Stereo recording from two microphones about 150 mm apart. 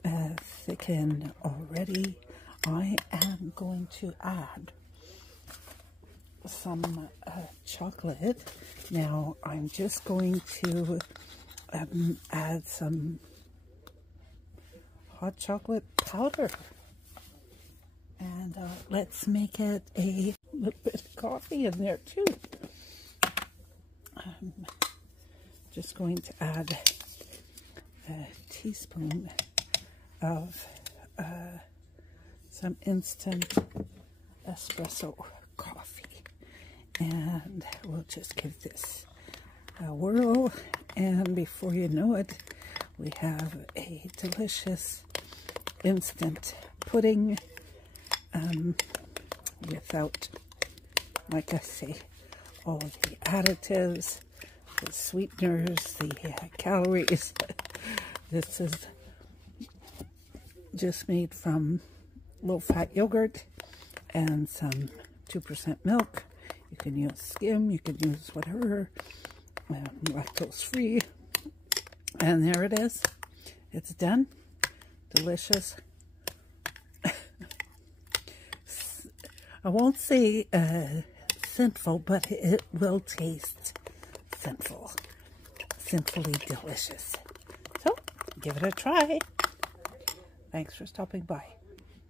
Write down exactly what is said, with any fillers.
uh, thickened already, I am going to add some uh, chocolate. Now I'm just going to um, add some hot chocolate powder, and uh, let's make it a little bit of coffee in there too. I'm just going to add a teaspoon of uh, some instant espresso coffee, and we'll just give this a whirl, and before you know it, we have a delicious instant pudding um, without, like I say, all the additives, the sweeteners, the uh, calories. This is just made from low-fat yogurt and some two percent milk. You can use skim, you can use whatever, um, lactose-free. And there it is. It's done. Delicious. I won't say uh, sinful, but it will taste sinful. Sinfully delicious. So, give it a try. Thanks for stopping by.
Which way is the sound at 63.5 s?
10° left (ahead or behind).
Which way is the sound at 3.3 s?
35° left (ahead or behind).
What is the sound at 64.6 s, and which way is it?
Speech, 25° left (ahead or behind).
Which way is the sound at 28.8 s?
30° left (ahead or behind).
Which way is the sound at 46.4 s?
25° left (ahead or behind).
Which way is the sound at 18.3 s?
45° left (ahead or behind).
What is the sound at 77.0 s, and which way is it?
Cough, 20° left (ahead or behind).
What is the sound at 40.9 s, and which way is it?
Speech, 20° left (ahead or behind).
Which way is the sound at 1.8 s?
15° left (ahead or behind).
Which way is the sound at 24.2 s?
35° left (ahead or behind).